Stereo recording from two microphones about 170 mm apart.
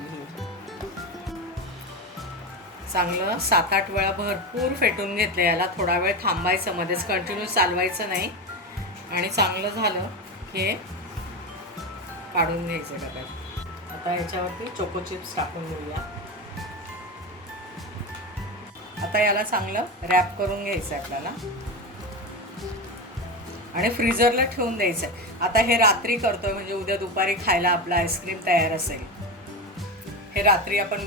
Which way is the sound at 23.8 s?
60° right (ahead or behind).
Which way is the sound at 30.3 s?
60° right (ahead or behind).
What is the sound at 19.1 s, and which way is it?
A woman's voice, 60° right (ahead or behind).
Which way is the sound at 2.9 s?
65° right (ahead or behind).